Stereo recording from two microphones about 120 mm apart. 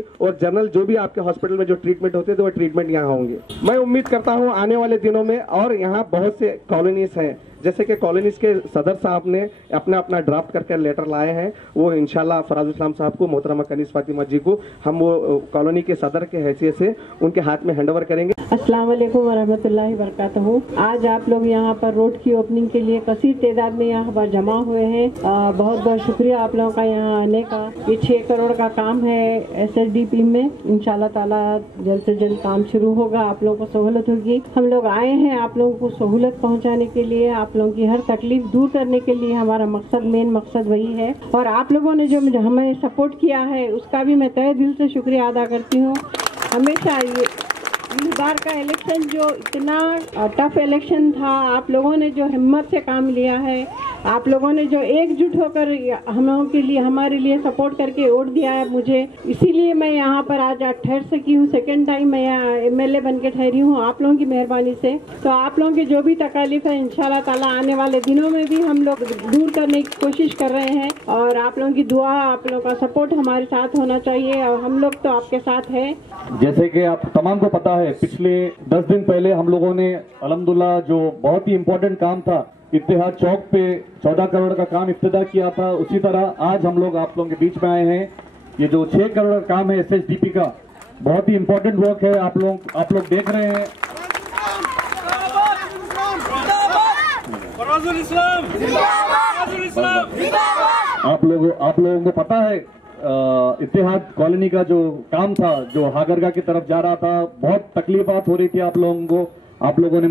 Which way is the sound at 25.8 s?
40° right (ahead or behind).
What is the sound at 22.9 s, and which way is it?
A woman's voice, 50° right (ahead or behind).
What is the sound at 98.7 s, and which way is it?
Crowd, 30° right (ahead or behind).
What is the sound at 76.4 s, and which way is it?
A man's voice, 40° right (ahead or behind).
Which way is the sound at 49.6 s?
50° right (ahead or behind).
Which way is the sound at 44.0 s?
50° right (ahead or behind).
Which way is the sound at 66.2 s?
50° right (ahead or behind).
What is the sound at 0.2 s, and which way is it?
Speech, 55° right (ahead or behind).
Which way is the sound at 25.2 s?
70° right (ahead or behind).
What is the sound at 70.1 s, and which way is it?
Speech, 50° right (ahead or behind).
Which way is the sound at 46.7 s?
40° right (ahead or behind).